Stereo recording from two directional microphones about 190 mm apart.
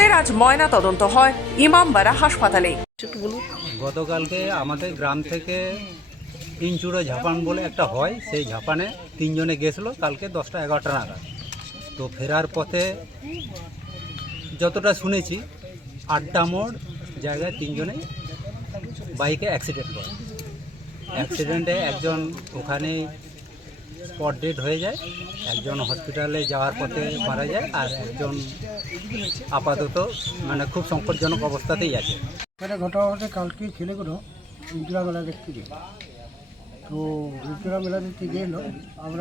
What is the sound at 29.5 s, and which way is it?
Speech, 20° right (ahead or behind).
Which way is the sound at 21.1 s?
20° right (ahead or behind).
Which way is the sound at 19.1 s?
20° right (ahead or behind).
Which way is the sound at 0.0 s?
10° left (ahead or behind).